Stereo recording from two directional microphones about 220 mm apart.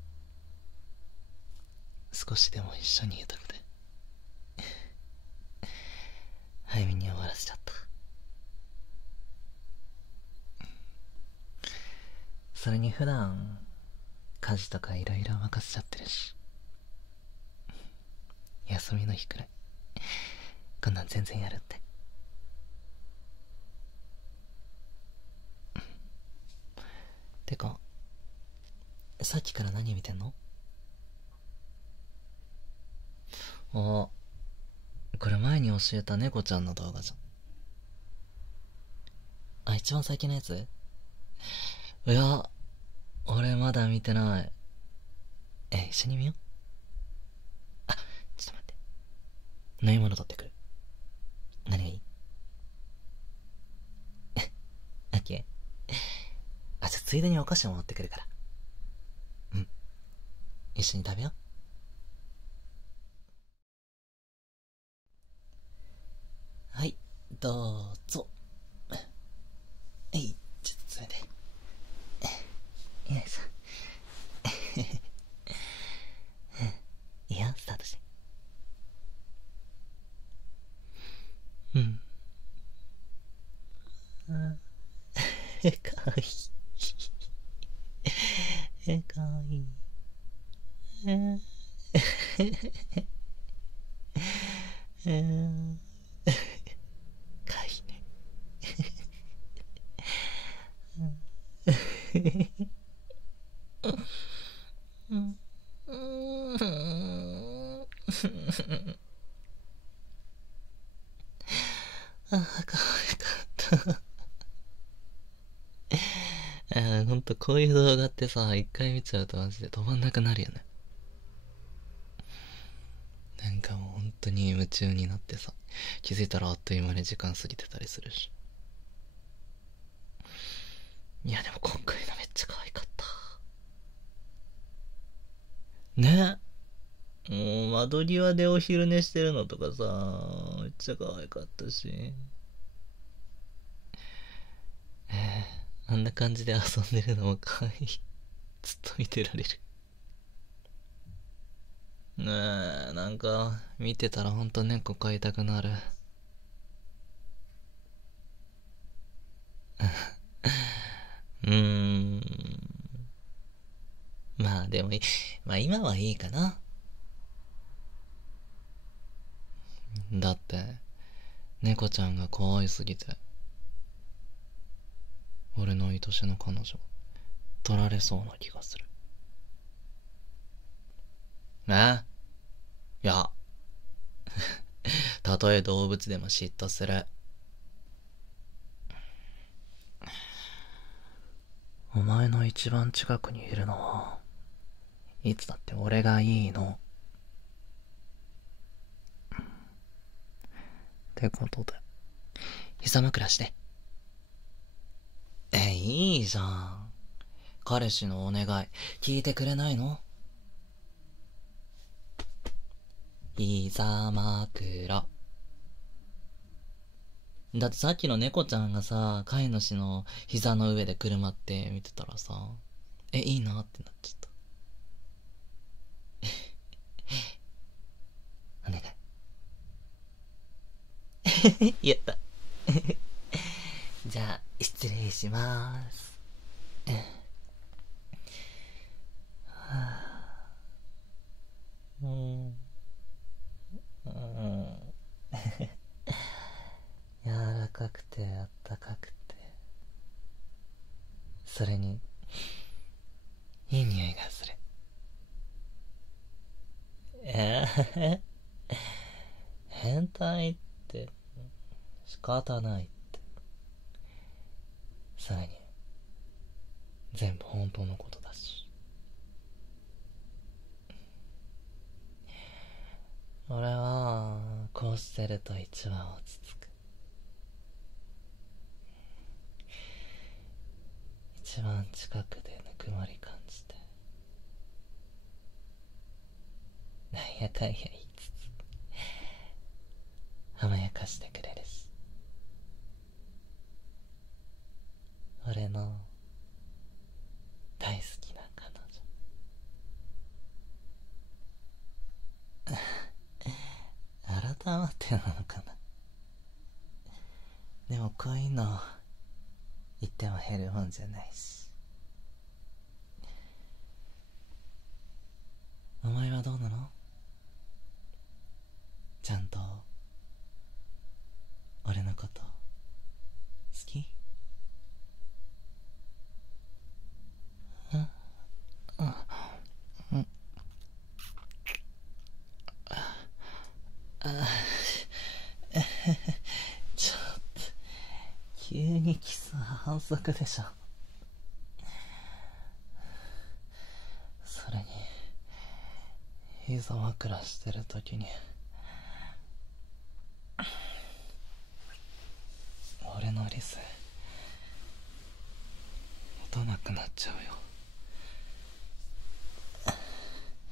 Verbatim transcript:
少しでも一緒にいたくて早めに終わらせちゃった。それに普段家事とかいろいろ任せちゃってるし、休みの日くらいこんなん全然やるって。てかさっきから何見てんの？あ、これ前に教えた猫ちゃんの動画じゃん。あ、一番最近のやつ？いや、俺まだ見てない。え、一緒に見よう。あ、ちょっと待って、飲み物取ってくる。何がいい？オッケー。あ、じゃあついでにお菓子も持ってくるから。うん、一緒に食べよう。はい、どうぞ。えい、ちょっと詰めて。よいしょ。いいよ、スタートして。うん。え、かわいい。え、かわいい。えーかわいいね。ああ、かわいかった。あ、ほんとこういう動画ってさ、一回見ちゃうとマジで止まんなくなるよね。なんかもう本当に夢中になってさ、気づいたらあっという間に時間過ぎてたりするし。いやでも今回のめっちゃ可愛かったね。もう窓際でお昼寝してるのとかさ、めっちゃ可愛かったし、えー、あんな感じで遊んでるのも可愛い。ずっと見てられるねえ。なんか見てたらほんと猫飼いたくなる。うーん、まあでもいい、まあ今はいいかな。だって猫ちゃんが可愛すぎて、俺の愛しの彼女取られそうな気がする。ねえ、いやたとえ動物でも嫉妬する。 お前の一番近くにいるのはいつだって俺がいいの。ってことで膝枕して。え、いいじゃん。彼氏のお願い聞いてくれないの？膝枕。だってさっきの猫ちゃんがさ、飼い主の膝の上でくるまって見てたらさ、え、いいなってなっちゃった。お願い。やった。じゃあ、失礼しまーす。うん。うん。柔らかくてあったかくて、それにいい匂いがする。えー、変態って仕方ないって。それに全部本当のことだし。俺はこうしてると一番落ち着く。一番近くでぬくもり感じて、なんやかんや言いつつ甘やかしてくれるし、俺の大好きな彼女。改まってなのかな。でもこういうの言っても減るもんじゃないし。お前はどうなの？ちゃんと俺のこと好き？ん？あ、うん。あ、ちょっと急にキスは反則でしょ。それに膝枕してるときに俺のリス持たなくなっちゃうよ。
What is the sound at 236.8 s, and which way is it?
Throat clearing, 25° right (ahead or behind).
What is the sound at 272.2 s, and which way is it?
Gasp, 30° right (ahead or behind).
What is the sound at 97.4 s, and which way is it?
Whispering, 35° right (ahead or behind).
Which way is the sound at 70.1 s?
15° right (ahead or behind).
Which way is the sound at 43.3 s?
40° right (ahead or behind).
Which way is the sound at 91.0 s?
40° right (ahead or behind).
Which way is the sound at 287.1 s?
25° right (ahead or behind).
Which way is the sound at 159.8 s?
40° right (ahead or behind).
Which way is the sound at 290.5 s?
20° right (ahead or behind).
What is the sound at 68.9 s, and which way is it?
Cough, 20° right (ahead or behind).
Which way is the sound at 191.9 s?
55° left (ahead or behind).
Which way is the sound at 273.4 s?
30° right (ahead or behind).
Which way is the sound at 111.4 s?
45° right (ahead or behind).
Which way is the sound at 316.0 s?
35° right (ahead or behind).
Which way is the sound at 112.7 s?
40° right (ahead or behind).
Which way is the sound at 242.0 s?
25° right (ahead or behind).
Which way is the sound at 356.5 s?
30° right (ahead or behind).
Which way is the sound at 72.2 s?
15° left (ahead or behind).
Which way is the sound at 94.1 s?
40° right (ahead or behind).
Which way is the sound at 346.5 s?
20° right (ahead or behind).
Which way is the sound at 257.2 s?
30° right (ahead or behind).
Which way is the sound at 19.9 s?
45° left (ahead or behind).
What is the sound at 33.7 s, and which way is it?
Speech, 55° right (ahead or behind).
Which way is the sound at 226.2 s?
25° right (ahead or behind).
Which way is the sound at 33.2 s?
35° right (ahead or behind).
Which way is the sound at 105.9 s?
50° right (ahead or behind).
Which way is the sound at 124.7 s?
40° right (ahead or behind).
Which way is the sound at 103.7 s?
50° right (ahead or behind).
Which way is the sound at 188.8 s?
35° right (ahead or behind).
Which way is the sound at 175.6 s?
40° right (ahead or behind).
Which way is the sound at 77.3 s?
30° right (ahead or behind).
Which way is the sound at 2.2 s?
40° left (ahead or behind).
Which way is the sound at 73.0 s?
65° right (ahead or behind).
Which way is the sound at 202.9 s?
50° left (ahead or behind).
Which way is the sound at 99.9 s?
45° right (ahead or behind).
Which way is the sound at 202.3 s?
50° left (ahead or behind).